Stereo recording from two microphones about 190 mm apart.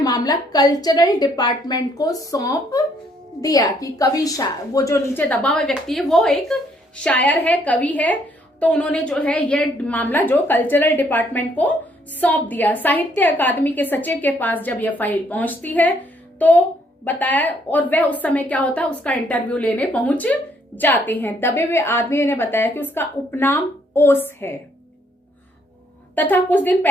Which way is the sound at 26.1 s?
10° left (ahead or behind).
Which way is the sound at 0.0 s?
20° left (ahead or behind).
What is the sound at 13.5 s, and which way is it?
A woman's voice, 10° left (ahead or behind).